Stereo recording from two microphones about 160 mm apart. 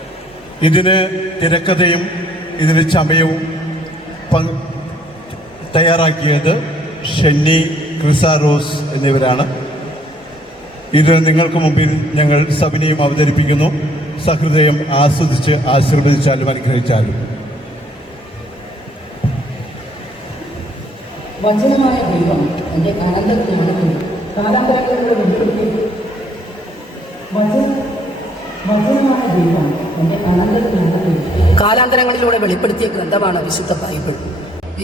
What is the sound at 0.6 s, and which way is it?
A man's voice, 30° left (ahead or behind).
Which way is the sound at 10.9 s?
30° left (ahead or behind).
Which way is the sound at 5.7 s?
35° left (ahead or behind).